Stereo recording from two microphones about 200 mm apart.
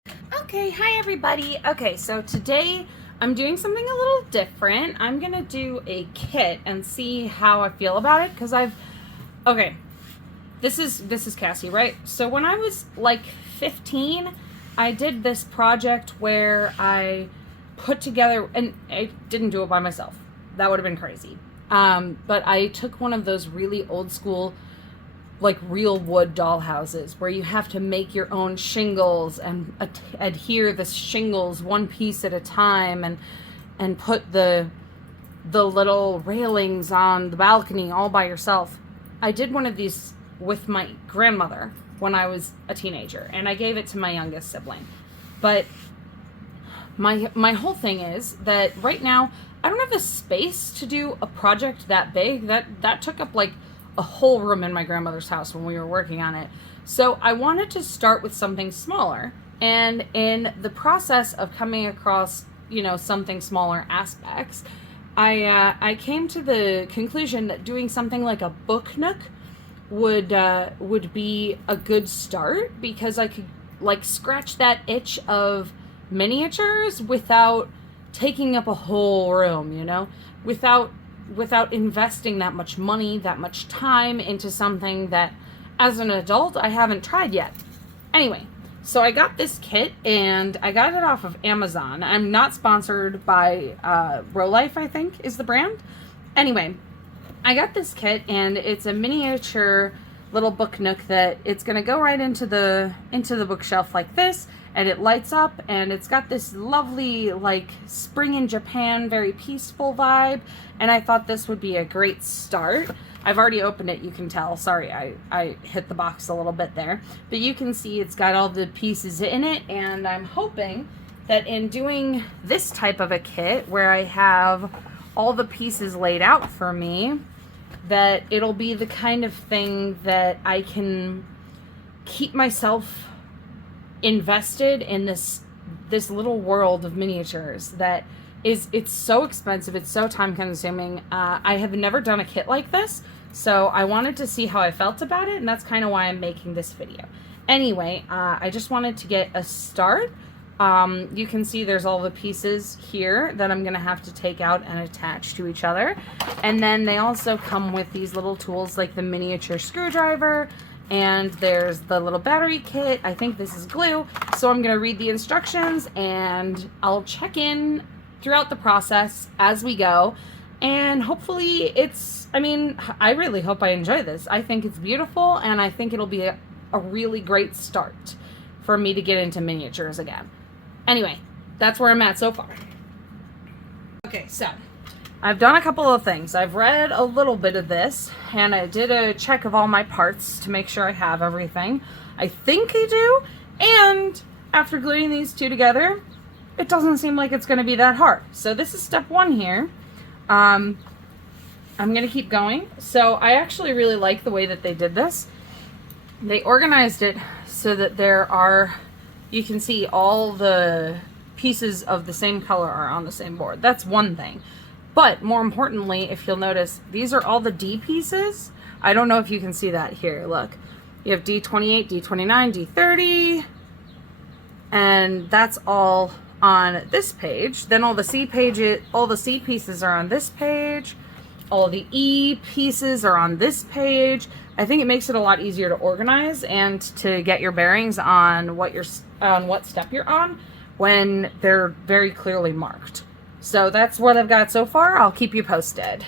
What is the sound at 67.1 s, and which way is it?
A woman's voice, 25° left (ahead or behind).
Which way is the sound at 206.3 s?
20° right (ahead or behind).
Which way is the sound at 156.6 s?
10° left (ahead or behind).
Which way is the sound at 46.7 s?
20° left (ahead or behind).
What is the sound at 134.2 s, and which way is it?
A woman's voice, 25° left (ahead or behind).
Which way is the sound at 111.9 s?
20° left (ahead or behind).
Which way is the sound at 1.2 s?
15° left (ahead or behind).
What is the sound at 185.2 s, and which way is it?
A woman's voice, 10° right (ahead or behind).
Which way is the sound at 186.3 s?
20° right (ahead or behind).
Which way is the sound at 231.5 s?
25° right (ahead or behind).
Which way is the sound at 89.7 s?
20° left (ahead or behind).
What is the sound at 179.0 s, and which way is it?
A woman's voice, 25° left (ahead or behind).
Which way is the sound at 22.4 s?
25° left (ahead or behind).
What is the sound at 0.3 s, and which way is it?
A child's voice, 60° left (ahead or behind).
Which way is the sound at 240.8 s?
15° right (ahead or behind).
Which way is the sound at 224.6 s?
15° right (ahead or behind).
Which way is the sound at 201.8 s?
20° right (ahead or behind).